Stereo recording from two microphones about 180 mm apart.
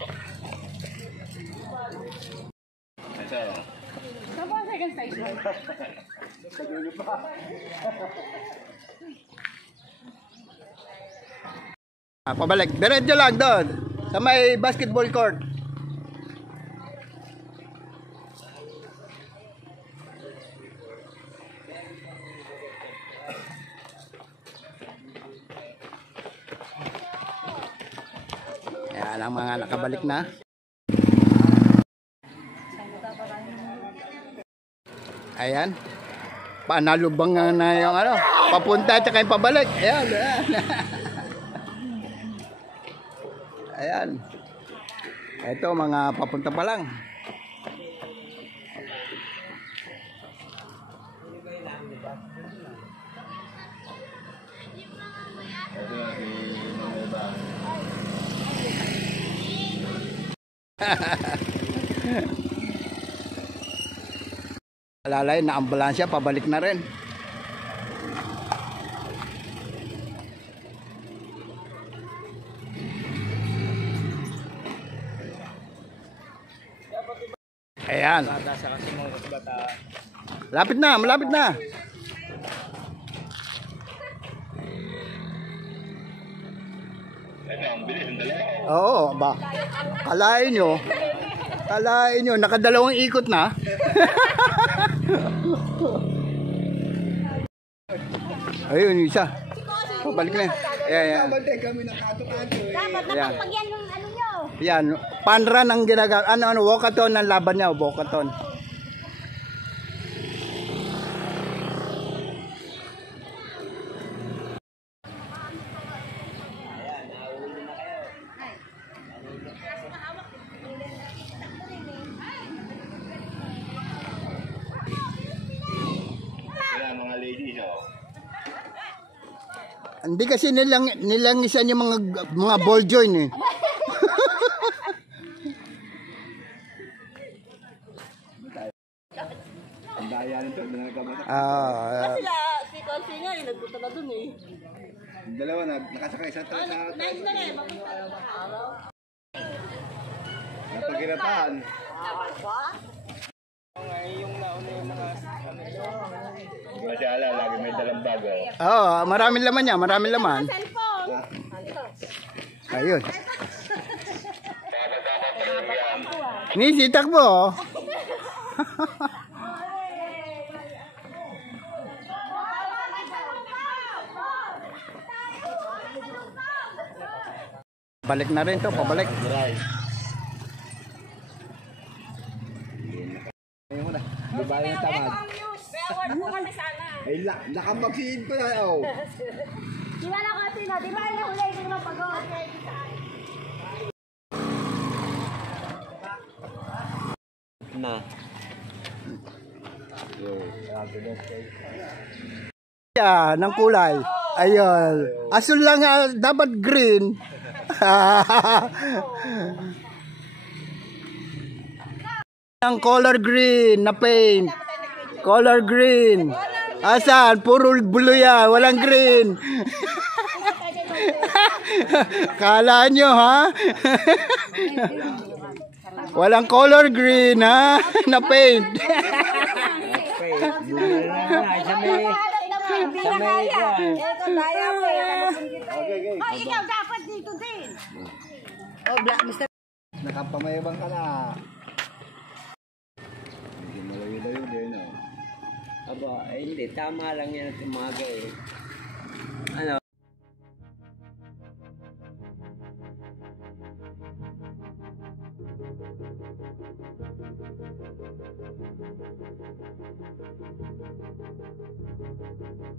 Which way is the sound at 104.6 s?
5° right (ahead or behind).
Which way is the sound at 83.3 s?
25° right (ahead or behind).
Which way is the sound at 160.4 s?
20° left (ahead or behind).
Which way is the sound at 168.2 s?
10° left (ahead or behind).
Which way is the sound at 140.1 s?
55° right (ahead or behind).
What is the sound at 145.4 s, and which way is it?
A man's voice, 70° right (ahead or behind).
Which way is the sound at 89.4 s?
Centre (ahead or behind).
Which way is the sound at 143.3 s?
15° left (ahead or behind).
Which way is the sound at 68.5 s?
10° right (ahead or behind).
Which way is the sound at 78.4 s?
60° left (ahead or behind).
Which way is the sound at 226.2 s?
Centre (ahead or behind).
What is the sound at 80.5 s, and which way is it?
A man's voice, 10° right (ahead or behind).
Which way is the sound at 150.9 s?
65° right (ahead or behind).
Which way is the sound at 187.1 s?
65° right (ahead or behind).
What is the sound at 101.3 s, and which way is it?
Speech, 60° right (ahead or behind).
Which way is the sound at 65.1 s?
Centre (ahead or behind).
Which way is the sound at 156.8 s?
50° right (ahead or behind).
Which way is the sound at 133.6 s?
25° right (ahead or behind).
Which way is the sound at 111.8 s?
30° right (ahead or behind).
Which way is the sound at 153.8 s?
35° right (ahead or behind).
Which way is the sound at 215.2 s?
10° left (ahead or behind).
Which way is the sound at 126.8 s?
50° right (ahead or behind).